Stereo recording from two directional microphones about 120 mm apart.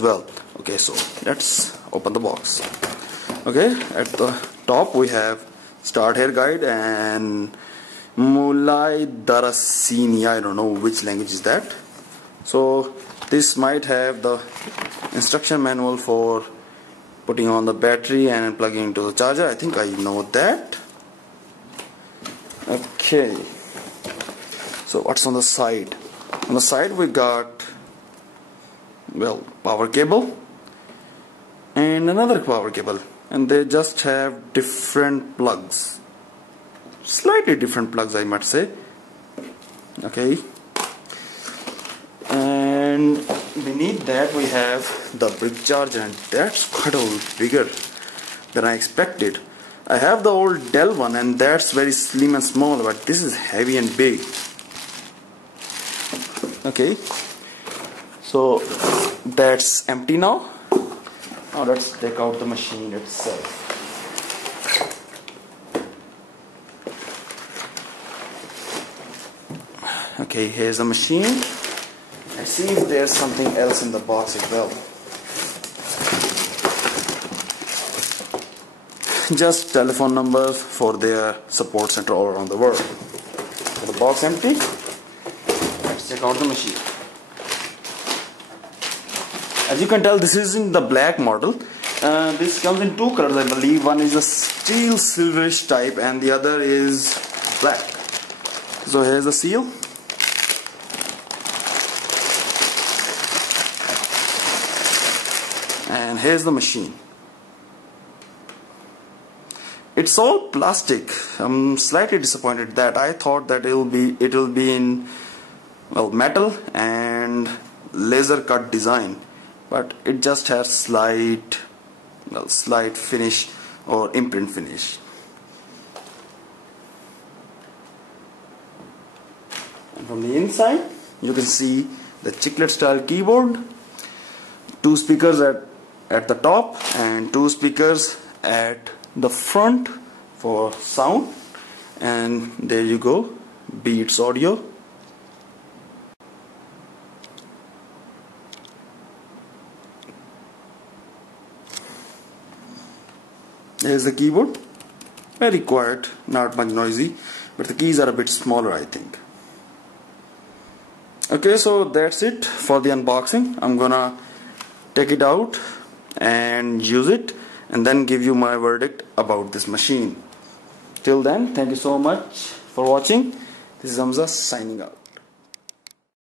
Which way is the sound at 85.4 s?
Centre (ahead or behind).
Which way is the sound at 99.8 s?
25° left (ahead or behind).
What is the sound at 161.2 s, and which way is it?
Speech, 25° left (ahead or behind).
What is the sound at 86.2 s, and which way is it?
Speech, 15° left (ahead or behind).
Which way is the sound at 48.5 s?
20° left (ahead or behind).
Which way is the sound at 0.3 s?
15° left (ahead or behind).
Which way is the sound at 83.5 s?
30° left (ahead or behind).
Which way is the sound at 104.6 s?
30° left (ahead or behind).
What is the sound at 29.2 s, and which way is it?
A man's voice, 20° left (ahead or behind).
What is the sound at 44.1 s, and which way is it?
Speech, centre (ahead or behind).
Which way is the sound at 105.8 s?
25° left (ahead or behind).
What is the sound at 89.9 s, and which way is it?
Speech, 25° left (ahead or behind).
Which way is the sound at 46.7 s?
30° left (ahead or behind).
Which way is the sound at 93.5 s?
30° left (ahead or behind).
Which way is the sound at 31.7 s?
20° left (ahead or behind).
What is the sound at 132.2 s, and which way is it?
Speech, 25° left (ahead or behind).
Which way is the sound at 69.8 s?
20° left (ahead or behind).